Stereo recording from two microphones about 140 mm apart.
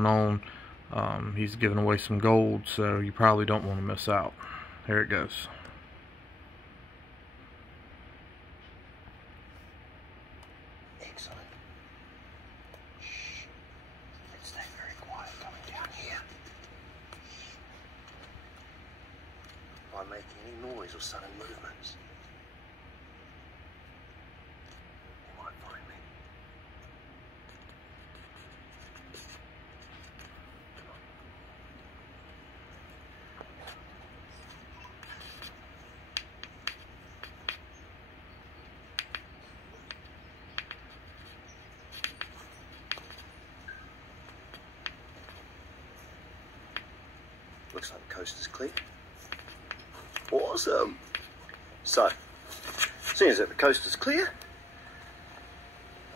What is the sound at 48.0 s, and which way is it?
Speech, 20° right (ahead or behind).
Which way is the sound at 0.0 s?
5° right (ahead or behind).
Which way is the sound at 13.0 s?
25° right (ahead or behind).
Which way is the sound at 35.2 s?
20° right (ahead or behind).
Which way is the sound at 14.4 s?
25° right (ahead or behind).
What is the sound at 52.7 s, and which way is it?
Speech, 15° right (ahead or behind).